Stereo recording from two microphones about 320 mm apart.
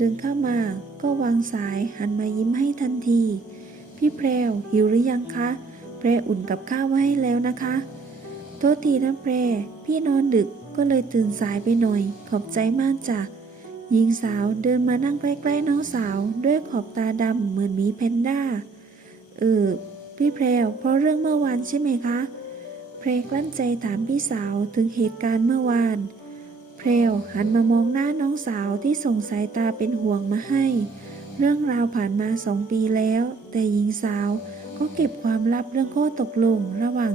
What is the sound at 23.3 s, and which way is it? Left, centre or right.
A woman's voice, right.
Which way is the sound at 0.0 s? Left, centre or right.
Right.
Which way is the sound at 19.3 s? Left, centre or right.
Right.